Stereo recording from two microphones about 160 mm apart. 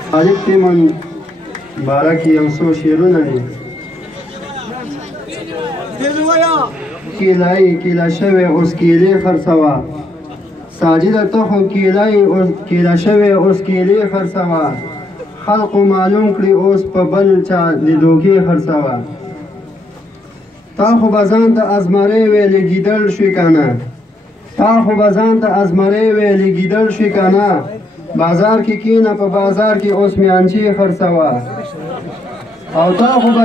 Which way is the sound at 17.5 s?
35° left (ahead or behind).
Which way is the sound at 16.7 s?
5° left (ahead or behind).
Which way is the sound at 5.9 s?
40° right (ahead or behind).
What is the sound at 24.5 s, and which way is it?
A man's voice, 10° left (ahead or behind).